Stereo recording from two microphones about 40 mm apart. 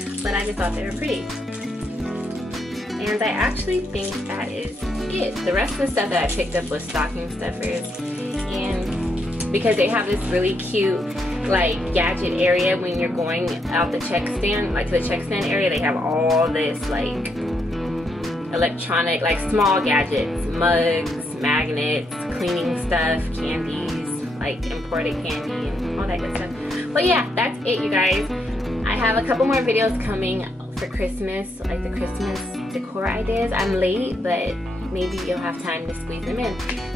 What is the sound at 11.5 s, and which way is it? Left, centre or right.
A woman's voice, right.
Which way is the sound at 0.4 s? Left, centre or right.
Right.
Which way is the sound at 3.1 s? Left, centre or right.
Centre.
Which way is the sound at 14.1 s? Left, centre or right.
Right.